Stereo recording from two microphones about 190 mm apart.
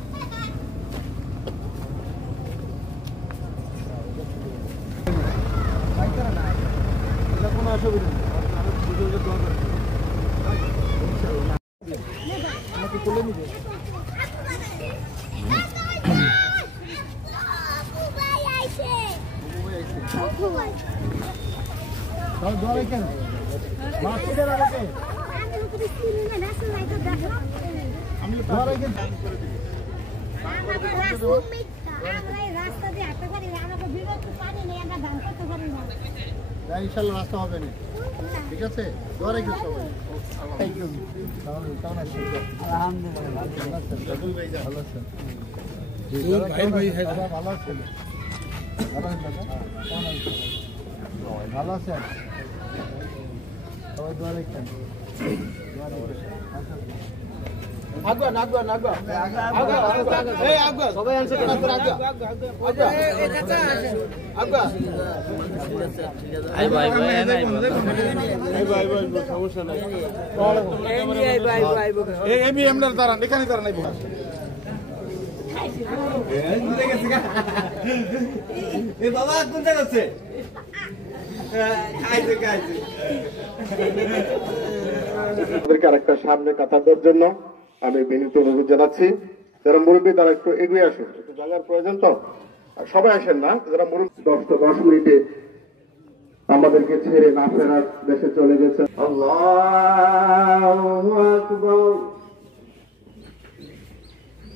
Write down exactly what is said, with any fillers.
ইনশাআল্লাহ রাস্তা হবে না, ঠিক আছে? দোয়া রাখি সবাই। Thank you. কেমন আছেন? আলহামদুলিল্লাহ ভালো আছেন। ভাই ভাই ভালো আছেন? ভালো আছেন? ভালো আছেন সবাই? দোয়া রাখেন। আগা আগা আগা আগা এই আগা সবাই আনছে তারপর আগা আগা এই চাচা আসেন আগা। আই ভাই ভাই নাই এই ভাই ভাই সমস্যা নাই। এই নি এই ভাই ভাই এই এমনি এমনার দাঁড়ান, এখানে দাঁড়ান। নাই বস এই দিকে গেছে এই বাবা কোন জায়গা আছে? খাইছে খাইছে ওদেরকে আরেকটা সামনে কাতার দেওয়ার জন্য আমি বিনীত অনুরোধ জানাচ্ছি। যারা মুরব্বী তারা একটু এগিয়ে আসুন, একটু জায়গার প্রয়োজন তো, সবাই আসেন না। যারা মুরব্বী দশটা দশ মিনিটে আমাদেরকে ছেড়ে না ফেরার দেশে চলে গেছে। আল্লাহু আকবার।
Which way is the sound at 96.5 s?
55° right (ahead or behind).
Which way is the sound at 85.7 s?
35° right (ahead or behind).